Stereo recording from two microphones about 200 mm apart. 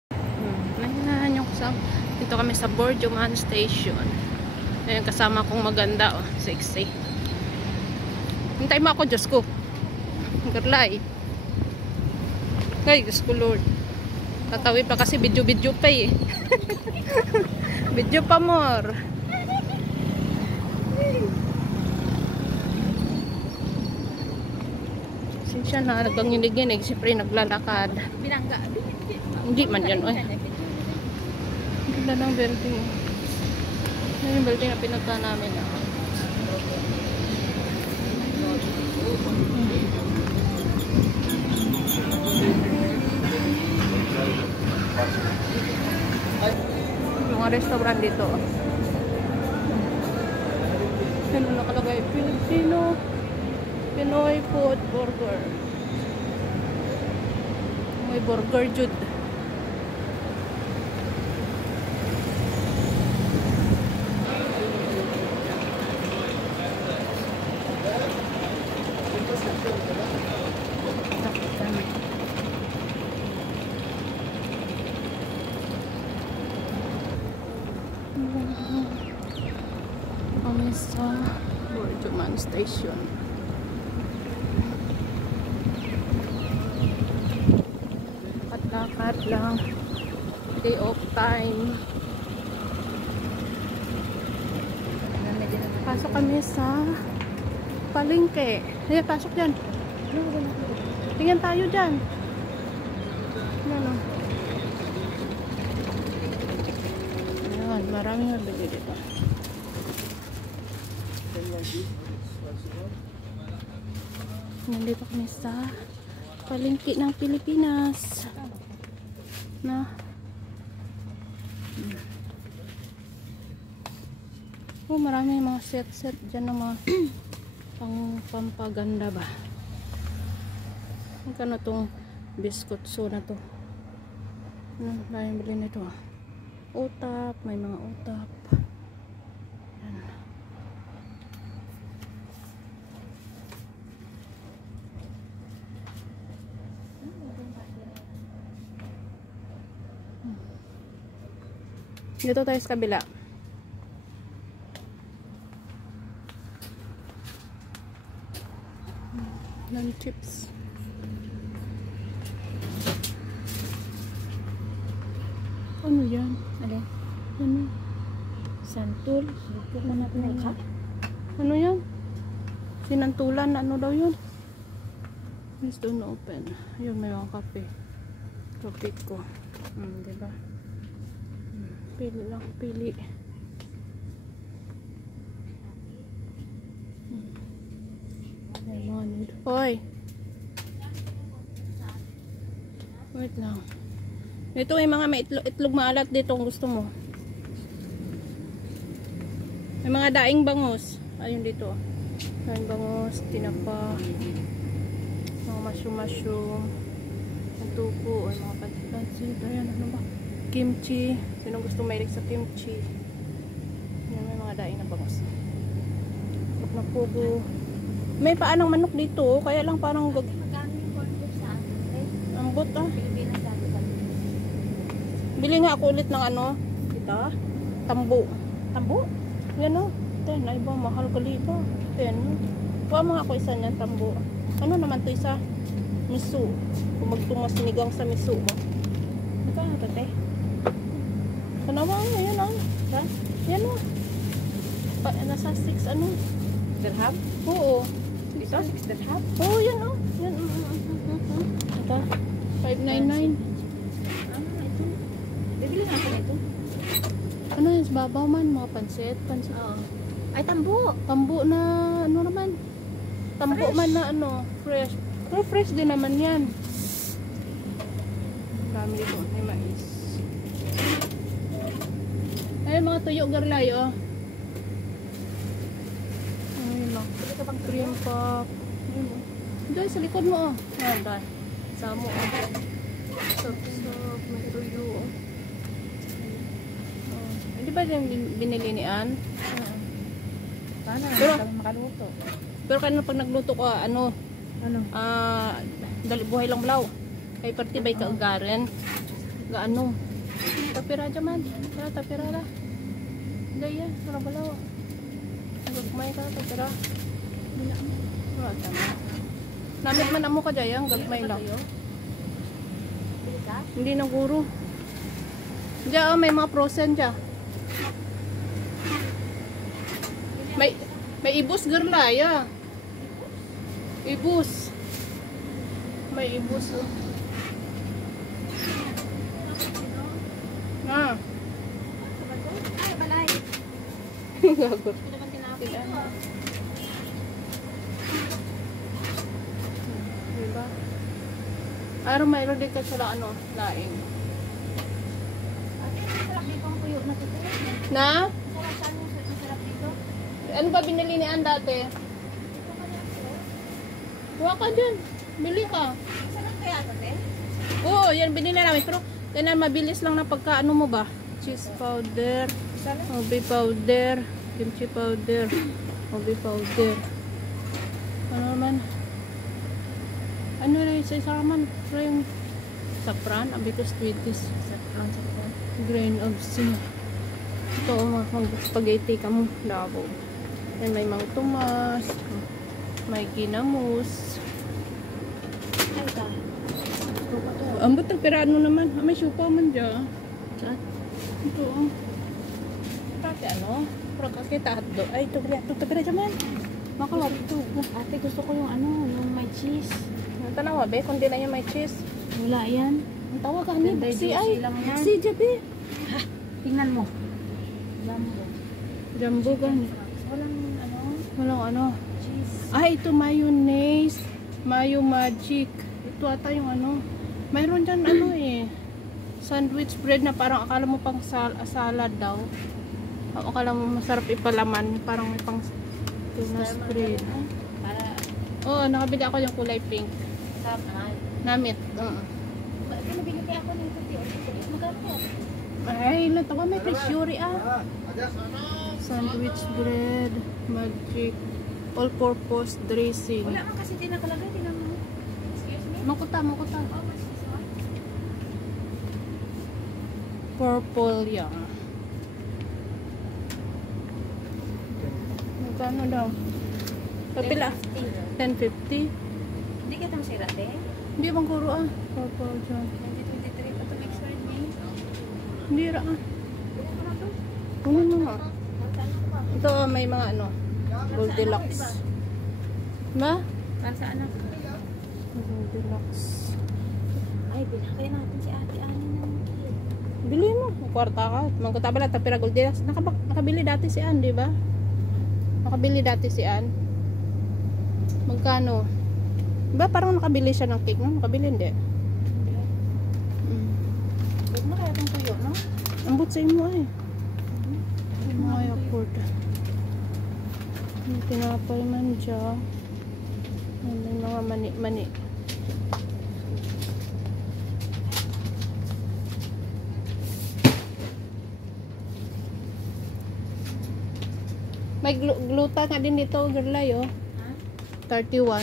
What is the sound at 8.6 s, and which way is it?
Speech, 20° left (ahead or behind).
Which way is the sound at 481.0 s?
15° left (ahead or behind).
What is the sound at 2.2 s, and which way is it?
Speech, 10° left (ahead or behind).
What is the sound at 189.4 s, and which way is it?
A woman's voice, 15° left (ahead or behind).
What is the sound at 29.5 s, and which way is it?
Speech, 25° left (ahead or behind).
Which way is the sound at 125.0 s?
25° left (ahead or behind).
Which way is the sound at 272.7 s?
25° left (ahead or behind).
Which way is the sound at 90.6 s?
15° left (ahead or behind).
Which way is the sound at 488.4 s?
15° left (ahead or behind).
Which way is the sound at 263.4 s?
15° left (ahead or behind).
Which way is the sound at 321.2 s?
25° left (ahead or behind).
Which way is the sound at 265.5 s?
10° left (ahead or behind).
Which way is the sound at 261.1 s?
20° left (ahead or behind).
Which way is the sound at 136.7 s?
15° left (ahead or behind).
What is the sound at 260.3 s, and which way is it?
Speech, 50° right (ahead or behind).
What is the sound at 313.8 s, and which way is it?
Speech, 10° right (ahead or behind).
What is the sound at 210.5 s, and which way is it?
Speech, 10° left (ahead or behind).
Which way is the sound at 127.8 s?
30° left (ahead or behind).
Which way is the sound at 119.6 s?
5° left (ahead or behind).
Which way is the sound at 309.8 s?
15° left (ahead or behind).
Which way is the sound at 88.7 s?
10° left (ahead or behind).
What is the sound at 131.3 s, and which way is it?
A woman's voice, 25° left (ahead or behind).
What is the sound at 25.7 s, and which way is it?
Speech, 20° left (ahead or behind).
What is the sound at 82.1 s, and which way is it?
Speech, 20° left (ahead or behind).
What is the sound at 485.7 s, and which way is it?
Speech, 15° left (ahead or behind).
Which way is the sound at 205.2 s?
5° left (ahead or behind).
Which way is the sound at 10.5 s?
15° left (ahead or behind).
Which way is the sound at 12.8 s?
15° left (ahead or behind).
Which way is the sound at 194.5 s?
30° left (ahead or behind).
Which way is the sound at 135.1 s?
15° left (ahead or behind).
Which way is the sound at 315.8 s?
5° left (ahead or behind).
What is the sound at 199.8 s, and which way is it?
Speech, 30° left (ahead or behind).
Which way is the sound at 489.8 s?
15° left (ahead or behind).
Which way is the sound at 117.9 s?
20° left (ahead or behind).